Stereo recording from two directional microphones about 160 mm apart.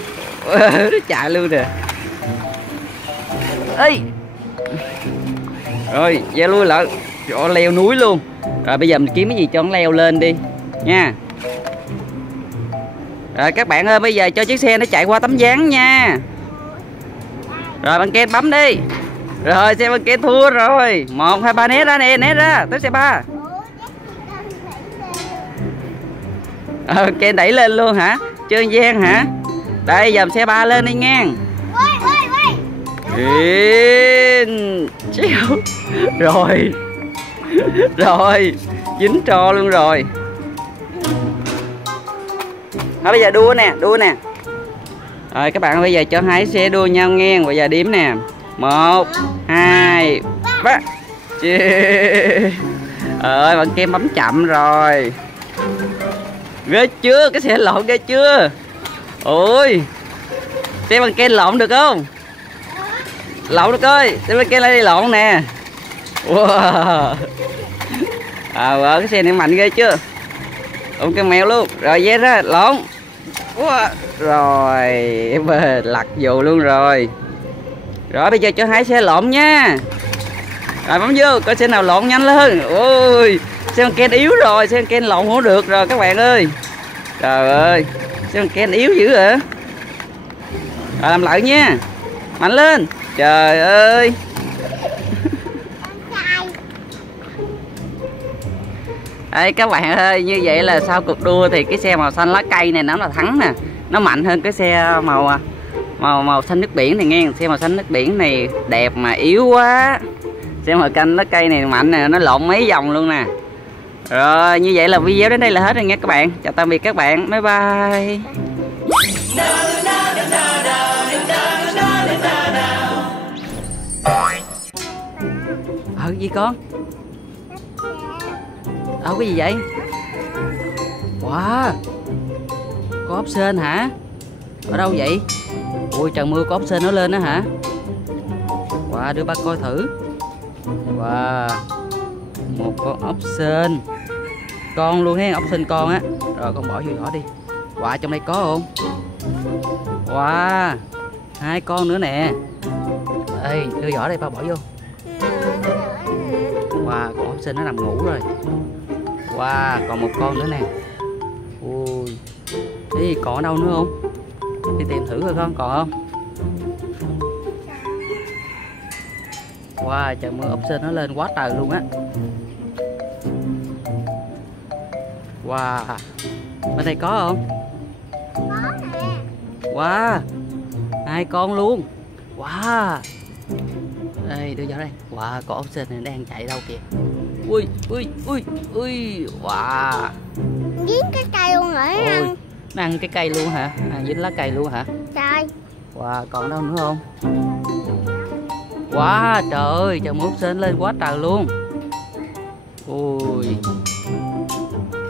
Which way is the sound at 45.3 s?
5° left (ahead or behind).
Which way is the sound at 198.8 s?
Centre (ahead or behind).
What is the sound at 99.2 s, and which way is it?
Speech, 5° left (ahead or behind).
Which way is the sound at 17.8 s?
Centre (ahead or behind).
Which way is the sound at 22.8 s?
5° left (ahead or behind).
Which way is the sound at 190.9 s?
60° left (ahead or behind).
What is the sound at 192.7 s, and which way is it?
Speech, centre (ahead or behind).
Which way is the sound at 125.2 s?
15° right (ahead or behind).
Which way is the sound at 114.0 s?
Centre (ahead or behind).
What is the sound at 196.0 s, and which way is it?
Speech, 20° right (ahead or behind).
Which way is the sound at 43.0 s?
15° left (ahead or behind).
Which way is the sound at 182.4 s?
Centre (ahead or behind).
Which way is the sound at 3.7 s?
10° left (ahead or behind).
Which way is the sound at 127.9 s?
Centre (ahead or behind).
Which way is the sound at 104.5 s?
15° left (ahead or behind).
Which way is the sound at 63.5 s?
5° left (ahead or behind).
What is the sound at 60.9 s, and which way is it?
Speech, 5° left (ahead or behind).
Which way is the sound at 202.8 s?
Centre (ahead or behind).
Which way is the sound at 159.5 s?
Centre (ahead or behind).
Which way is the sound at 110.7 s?
15° left (ahead or behind).